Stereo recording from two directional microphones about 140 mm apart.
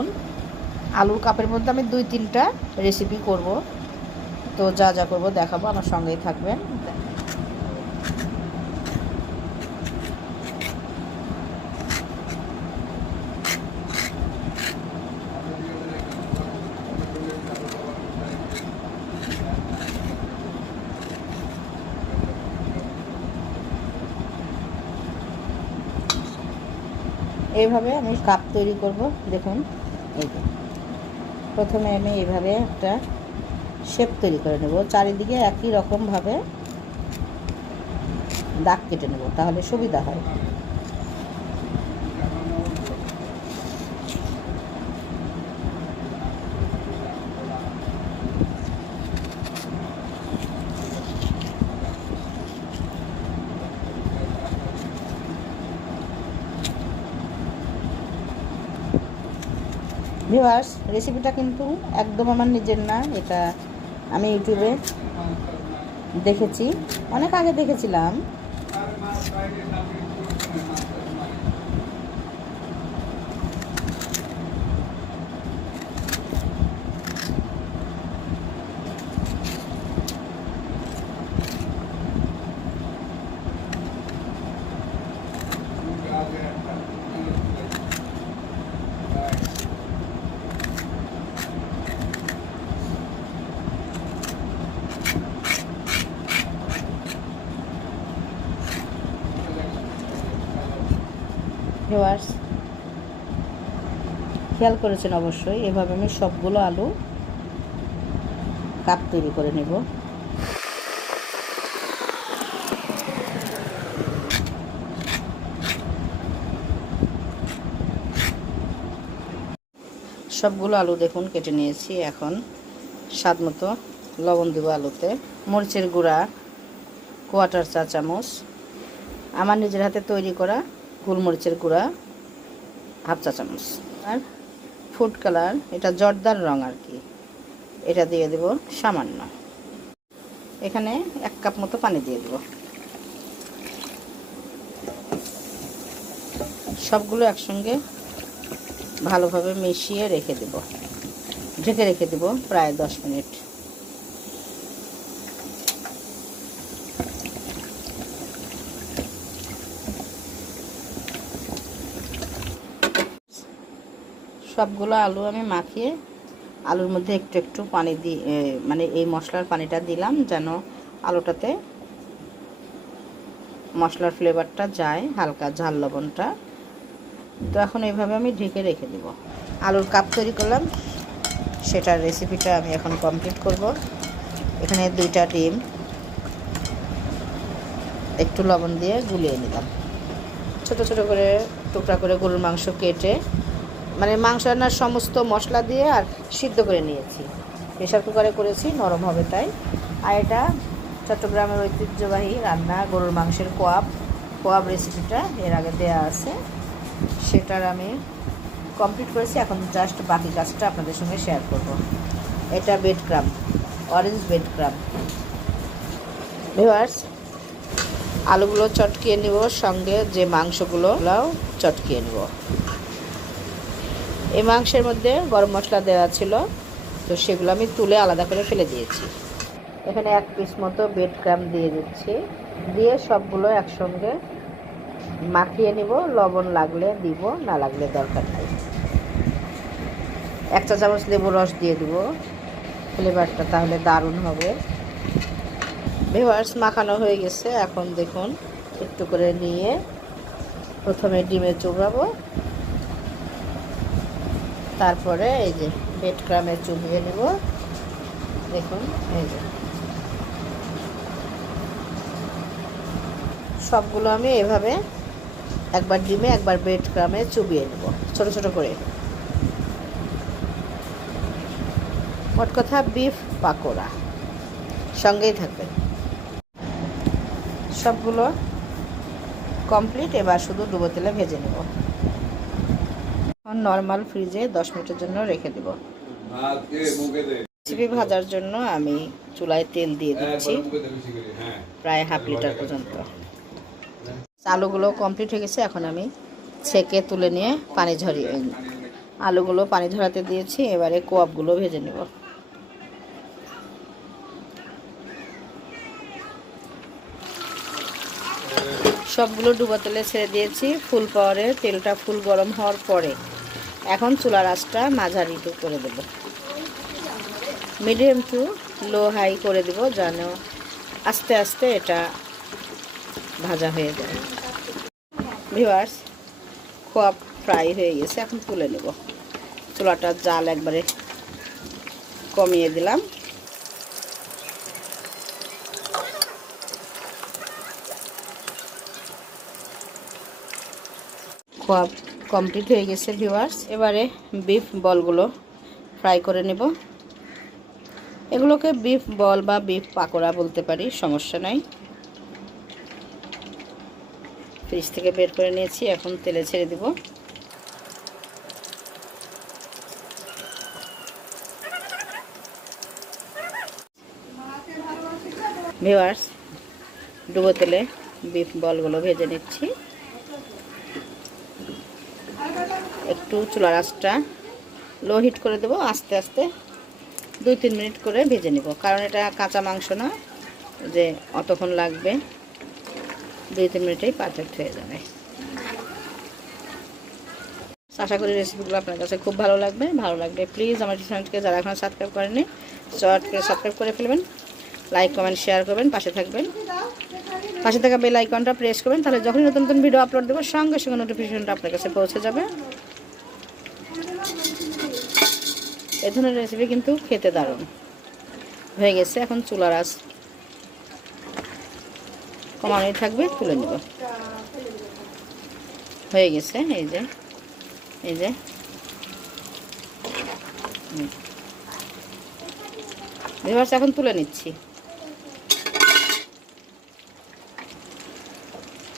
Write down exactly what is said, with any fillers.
আলুর কাপের মধ্যে আমি দুই তিনটা রেসিপি করব, তো যা যা করব দেখাবো, আমার সঙ্গেই থাকবেন। এইভাবে আমি কাপ তৈরি করব। দেখুন, এই যে প্রথমে আমি এইভাবে একটা শেপ তৈরি করে নেব, চারিদিকে একই রকমভাবে দাগ কেটে নেব, তাহলে সুবিধা হয়। ভিউয়ার্স, রেসিপিটা কিন্তু একদম আমার নিজের না, এটা আমি ইউটিউবে দেখেছি, অনেক আগে দেখেছিলাম। ভিউয়ার্স, খেয়াল করেছেন অবশ্যই, এভাবে আমি সবগুলো আলু কাপ তৈরি করে নেব। সবগুলো আলু দেখুন কেটে নিয়েছি। এখন স্বাদ মতো লবণ দেব আলুতে, মরিচের গুঁড়া কোয়ার্টার চা চামচ, আমার নিজের হাতে তৈরি করা গোলমরিচের গুঁড়া হাফ চা চামচ, আর ফুড কালার, এটা জর্দার রং আর কি, এটা দিয়ে দেব সামান্য। এখানে এক কাপ মতো পানি দিয়ে দেব। সবগুলো একসঙ্গে ভালোভাবে মিশিয়ে রেখে দেব, ঢেকে রেখে দেব প্রায় দশ মিনিট। সবগুলো আলু আমি মাখিয়ে আলুর মধ্যে একটু একটু পানি দিয়ে, মানে এই মশলার পানিটা দিলাম যেন আলুটাতে মশলার ফ্লেভারটা যায়, হালকা ঝাল লবণটা। তো এখন এইভাবে আমি ঢেকে রেখে দেব। আলুর কাপ তৈরি করলাম, সেটার রেসিপিটা আমি এখন কমপ্লিট করব। এখানে দুইটা ডিম একটু লবণ দিয়ে গুলিয়ে নিলাম, ছোট ছোট করে টুকরা করে গরুর মাংস কেটে, মানে মাংস রান্নার সমস্ত মশলা দিয়ে আর সিদ্ধ করে নিয়েছি, প্রেশার কুকারে করেছি, নরম হবে তাই। আর এটা চট্টগ্রামের ঐতিহ্যবাহী রান্না গরুর মাংসের কোয়াব, কোয়াব রেসিপিটা এর আগে দেয়া আছে, সেটার আমি কমপ্লিট করেছি। এখন জাস্ট বাকি কাজটা আপনাদের সঙ্গে শেয়ার করব। এটা bed crumb, orange bed crumb. Viewers, আলুগুলো চটকিয়ে নিব, সঙ্গে যে মাংসগুলো চটকিয়ে নিব। এই মাংসের মধ্যে গরম মশলা দেওয়া ছিল, তো সেগুলো আমি তুলে আলাদা করে ফেলে দিয়েছি। এখানে এক পিস মতো ব্রেড ক্রাম্ব দিয়ে দিচ্ছি, দিয়ে সবগুলো একসঙ্গে মাখিয়ে নিব। লবণ লাগলে দিব, না লাগলে দরকার নেই। এক চা চামচ লেবু রস দিয়ে দিব, ফ্লেভারটা তাহলে দারুণ হবে। ভিউয়ার্স, মাখানো হয়ে গেছে। এখন দেখুন একটু করে নিয়ে প্রথমে ডিমে চুবাবো, তারপরে এই যে ব্রেড ক্রাম্বে চুবিয়ে নেব। দেখুন এই যে সবগুলো আমি এভাবে একবার ডিমে একবার ব্রেড ক্রাম্বে চুবিয়ে নেব ছোট ছোট করে। মোট কথা বিফ পাকোড়া, সঙ্গেই থাকবে। সবগুলো কমপ্লিট, এবার শুধু ডুবো তেলে ভেজে নেব। নর্মাল ফ্রিজে দশ মিনিটের জন্য রেখে দেব। রেসিপি ভাজার জন্য আমি চুলায় তেল দিয়ে দিচ্ছি প্রায় হাফ লিটার পর্যন্ত। আলুগুলো কমপ্লিট হয়ে গেছে, এখন আমি ছেঁকে তুলে নিয়ে পানি ঝরিয়ে আলুগুলো পানি ঝরাতে দিয়েছি। এবারে কোয়াবগুলো ভেজে নেব। সবগুলো ডুবো তেলে ছেড়ে দিয়েছি ফুল পাওয়ারে। তেলটা ফুল গরম হওয়ার পরে এখন চুলার আঁচটা মাঝারিতে করে দেব, মিডিয়াম টু লো হাই করে দেব, যেন আস্তে আস্তে এটা ভাজা হয়ে যায়। ভিউয়ার্স, কোয়াব ফ্রাই হয়ে গেছে, এখন তুলে নেব। চুলাটার জাল একবারে কমিয়ে দিলাম। কোয়াব কমপ্লিট হয়ে গেছে ভিউয়ার্স। এবারে বিফ বলগুলো ফ্রাই করে নেব। এগুলোকে বিফ বল বা বিফ পাকোড়া বলতে পারি, সমস্যা নাই। ফ্রিজ থেকে বের করে নিয়েছি, এখন তেলে ছেড়ে দেব। ভিউয়ার্স, ডুবো তেলে বিফ বলগুলো ভেজে নিচ্ছি। একটু চুলার আঁচটা লো হিট করে দেব, আস্তে আস্তে দুই তিন মিনিট করে ভেজে নেব, কারণ এটা কাঁচা মাংস না যে অতক্ষণ লাগবে। দুই তিন মিনিটেই পারফেক্ট হয়ে যাবে। আশা করি রেসিপিগুলো আপনার কাছে খুব ভালো লাগবে। ভালো লাগবে প্লিজ আমার চ্যানেলটিকে যারা এখন সাবস্ক্রাইব করেনি চটকে সাবস্ক্রাইব করে ফেলবেন, লাইক কমেন্ট শেয়ার করবেন, পাশে থাকবেন। পাশে থাকা বেল আইকনটা প্রেস করবেন, তাহলে যখনই নতুন নতুন ভিডিও আপলোড দেবো সঙ্গে সঙ্গে নোটিফিকেশনটা আপনার কাছে পৌঁছে যাবে। এই ধরনের রেসিপি কিন্তু খেতে দারুণ হয়ে গেছে। এখন চুলার আঁচ কমানোই থাকবে, তুলে নেব। হয়ে গেছে, এই যে এই যে ভিউয়ার্স, এখন তুলে নিচ্ছি।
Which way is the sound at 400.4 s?
Centre (ahead or behind).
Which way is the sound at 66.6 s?
20° left (ahead or behind).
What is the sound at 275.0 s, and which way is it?
Speech, 5° left (ahead or behind).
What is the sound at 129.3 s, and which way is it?
Speech, centre (ahead or behind).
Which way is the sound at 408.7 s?
Centre (ahead or behind).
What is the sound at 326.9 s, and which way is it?
Speech, 5° left (ahead or behind).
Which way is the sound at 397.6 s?
Centre (ahead or behind).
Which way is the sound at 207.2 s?
10° left (ahead or behind).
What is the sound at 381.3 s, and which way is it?
Speech, centre (ahead or behind).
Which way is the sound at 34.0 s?
20° left (ahead or behind).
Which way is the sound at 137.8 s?
Centre (ahead or behind).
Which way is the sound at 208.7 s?
15° left (ahead or behind).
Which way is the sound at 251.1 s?
10° left (ahead or behind).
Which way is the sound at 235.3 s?
15° right (ahead or behind).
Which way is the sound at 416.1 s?
Centre (ahead or behind).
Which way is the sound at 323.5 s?
5° right (ahead or behind).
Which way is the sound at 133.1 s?
5° left (ahead or behind).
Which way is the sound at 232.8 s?
15° right (ahead or behind).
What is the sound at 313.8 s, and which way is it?
Speech, 5° right (ahead or behind).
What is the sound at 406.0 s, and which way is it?
Speech, 5° left (ahead or behind).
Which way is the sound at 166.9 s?
5° right (ahead or behind).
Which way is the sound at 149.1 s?
Centre (ahead or behind).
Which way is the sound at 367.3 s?
5° right (ahead or behind).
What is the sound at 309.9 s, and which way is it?
Speech, centre (ahead or behind).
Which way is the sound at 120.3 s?
5° left (ahead or behind).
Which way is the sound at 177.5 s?
5° right (ahead or behind).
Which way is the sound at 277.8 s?
5° left (ahead or behind).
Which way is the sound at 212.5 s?
15° left (ahead or behind).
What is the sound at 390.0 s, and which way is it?
Speech, 5° right (ahead or behind).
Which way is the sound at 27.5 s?
20° left (ahead or behind).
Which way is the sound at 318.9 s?
5° right (ahead or behind).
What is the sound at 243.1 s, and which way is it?
Speech, 10° right (ahead or behind).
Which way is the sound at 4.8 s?
35° left (ahead or behind).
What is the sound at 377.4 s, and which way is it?
Speech, centre (ahead or behind).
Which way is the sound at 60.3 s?
20° left (ahead or behind).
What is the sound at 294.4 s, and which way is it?
A woman's voice, centre (ahead or behind).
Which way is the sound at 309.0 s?
Centre (ahead or behind).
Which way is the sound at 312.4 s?
15° right (ahead or behind).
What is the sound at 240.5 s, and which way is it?
Speech, 15° right (ahead or behind).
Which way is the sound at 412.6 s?
Centre (ahead or behind).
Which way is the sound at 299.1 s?
10° left (ahead or behind).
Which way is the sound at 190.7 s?
10° left (ahead or behind).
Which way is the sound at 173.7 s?
Centre (ahead or behind).